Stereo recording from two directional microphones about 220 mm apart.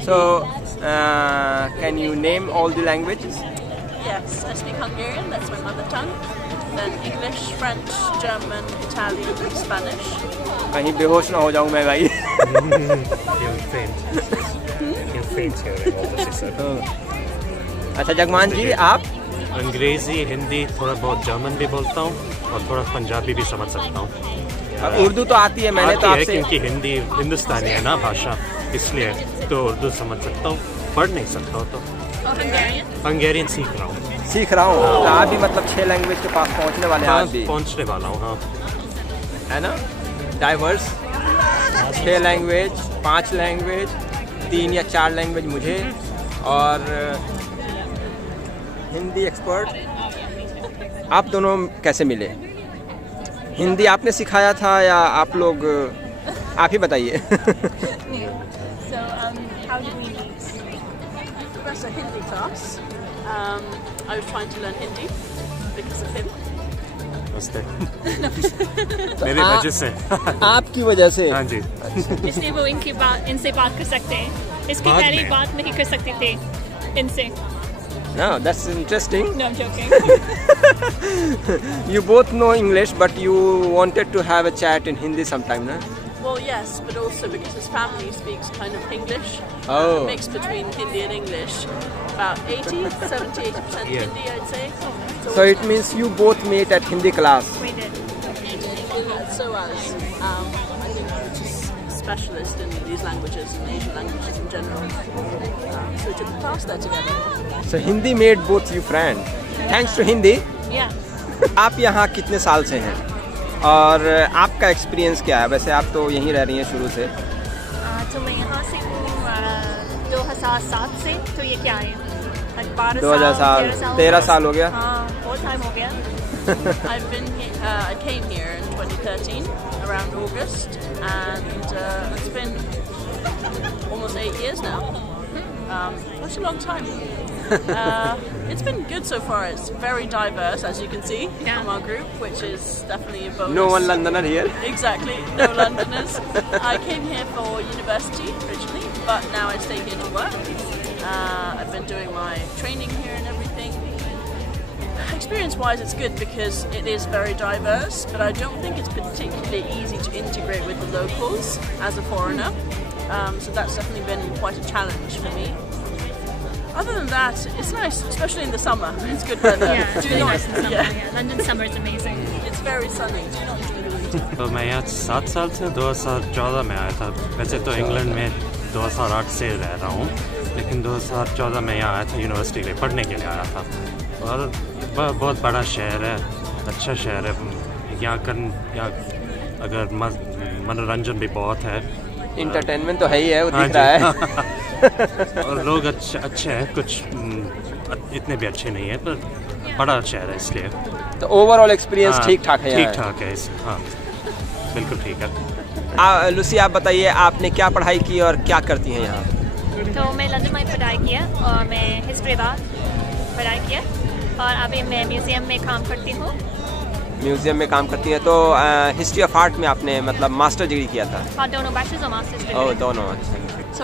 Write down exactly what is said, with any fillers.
So, uh, can you name all the languages? Yes, I speak Hungarian, that's my mother tongue. Then English, French, German, Italian, Spanish. कहीं बेहोश ना हो जाऊँ मैं भाई. You'll faint. You'll faint hearing all this. अच्छा जगमान जी आप? अंग्रेजी, हिंदी, थोड़ा बहुत जर्मन भी बोलता हूँ और थोड़ा पंजाबी भी समझ सकता हूँ. उर्दू तो आती है, मैंने तो आपसे क्योंकि हिंदी हिंदुस्तानी है ना भाषा, इसलिए तो उर्दू समझ सकता हूँ, पढ़ नहीं सकता हूँ तो. और हंगेरियन? हंगेरियन सीख रहा हूँ. सीख रहा हूँ. तो आप भी मतलब छह लैंग्वेज के पास पहुँचने वाले हैं? हाँ, पहुँचने वाला हूँ. हाँ, है ना. डाइवर्स, छह लैंग्वेज, पाँच लैंग्वेज, तीन या चार लैंग्वेज मुझे, और हिंदी एक्सपर्ट. आप दोनों कैसे मिले? हिंदी आपने सिखाया था या आप लोग, आप ही बताइए. So um, how did we meet? That's a Hindi class. Um, I was trying to learn Hindi because of him. मेरी वजह से. आपकी वजह से? हाँ जी. इसलिए वो इनकी बात इनसे बात कर सकते हैं. इसकी पहले बात नहीं कर सकते थे इनसे. No, that's interesting. No, I'm joking. You both know English, but you wanted to have a chat in Hindi sometime, no? Well, yes, but also because his family speaks kind of English. Oh. A mix between Hindi and English. About eighty, seventy, eighty percent yeah. Hindi, I'd say. So, so it means you both meet at Hindi class. We did. So as um, I think we're just specialist in these languages and Asian languages in general. Um, so we took the class there together. So Hindi made both you friends. Thanks to Hindi. Yeah. आप यहाँ कितने साल से हैं और आपका experience क्या है? वैसे आप तो यहीं रह रही हैं शुरू से. तो मैं यहाँ से हूँ दो हज़ार सात से. तो ये क्या है? दो हज़ार सात, तेरह साल हो गया. हाँ, बहुत टाइम हो गया. I've been here, uh, I came here in twenty thirteen around August, and uh, it's been almost eight years now. Um, such a long time. Uh, it's been good so far. It's very diverse, as you can see yeah. from our group, which is definitely a bonus. No one Londoner here. Exactly, no Londoners. I came here for university originally, but now I stay here to work. Uh, I've been doing my training here and everything. Experience-wise, it's good because it is very diverse, but I don't think it's particularly easy to integrate with the locals as a foreigner. Um, so that's definitely been quite a challenge for me. Other than that, it's nice, especially in the summer. It's good weather. Yeah, it's really nice in summer. Yeah. Yeah. London summer is amazing. It's very sunny. Do not enjoy the winter. तो मैं यहाँ सात साल से दो हज़ार चौदह में आया था. वैसे तो इंग्लैंड में दो हज़ार आठ से रह रहा हूँ, लेकिन दो हज़ार चौदह में यहाँ आया था यूनिवर्सिटी के लिए पढ़ने के लिए आया था. और बहुत बड़ा शहर है, अच्छा शहर है. यहाँ कर यहाँ अगर मनोरंजन भी बहुत है. इंटरटेनमेंट तो है ही है, वो दिख रहा है. और लोग अच्छे अच्छे हैं, कुछ इतने भी अच्छे नहीं है, पर बड़ा शहर है इसलिए. तो ओवरऑल एक्सपीरियंस ठीक ठाक है. ठीक ठाक है. हाँ, बिल्कुल ठीक है. लूसी, आप बताइए, आपने क्या पढ़ाई की और क्या करती हैं यहाँ? तो मैं लंदन में पढ़ाई किया और मैं हिस्ट्री का पढ़ाई किया और अभी मैं म्यूजियम में काम करती हूँ. म्यूजियम में काम करती है. तो हिस्ट्री ऑफ आर्ट में आपने मतलब मास्टर डिग्री किया था? हाँ, दोनों बैचलर्स और मास्टर्स डिग्री. ओह, दोनों. अच्छा.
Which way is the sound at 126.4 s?
10° right (ahead or behind).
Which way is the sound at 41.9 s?
5° left (ahead or behind).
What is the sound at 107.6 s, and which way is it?
Speech, 5° right (ahead or behind).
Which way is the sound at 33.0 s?
5° left (ahead or behind).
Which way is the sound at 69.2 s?
15° left (ahead or behind).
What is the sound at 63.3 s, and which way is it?
Speech, 5° left (ahead or behind).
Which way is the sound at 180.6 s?
Centre (ahead or behind).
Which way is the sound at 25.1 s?
5° right (ahead or behind).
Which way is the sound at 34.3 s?
10° right (ahead or behind).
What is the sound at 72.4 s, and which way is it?
Speech, 55° right (ahead or behind).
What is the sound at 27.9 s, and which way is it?
Speech, 5° left (ahead or behind).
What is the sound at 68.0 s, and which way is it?
Speech, 55° right (ahead or behind).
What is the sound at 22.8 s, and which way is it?
Speech, 5° left (ahead or behind).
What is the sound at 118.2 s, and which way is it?
Speech, 10° right (ahead or behind).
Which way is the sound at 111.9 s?
5° right (ahead or behind).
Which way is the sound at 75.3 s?
35° right (ahead or behind).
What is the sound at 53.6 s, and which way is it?
Speech, centre (ahead or behind).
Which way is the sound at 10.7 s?
5° right (ahead or behind).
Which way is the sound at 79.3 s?
30° right (ahead or behind).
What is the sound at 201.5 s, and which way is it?
Speech, 5° left (ahead or behind).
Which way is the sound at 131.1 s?
5° left (ahead or behind).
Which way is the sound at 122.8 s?
10° right (ahead or behind).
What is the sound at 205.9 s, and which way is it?
Speech, centre (ahead or behind).